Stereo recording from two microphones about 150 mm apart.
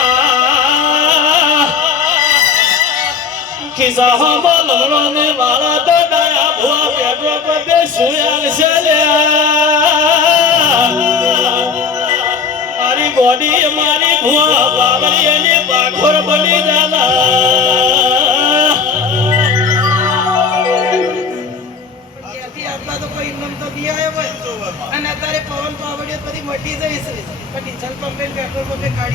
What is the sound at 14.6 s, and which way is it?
Music, 60° right (ahead or behind).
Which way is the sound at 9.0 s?
60° right (ahead or behind).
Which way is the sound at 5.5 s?
55° right (ahead or behind).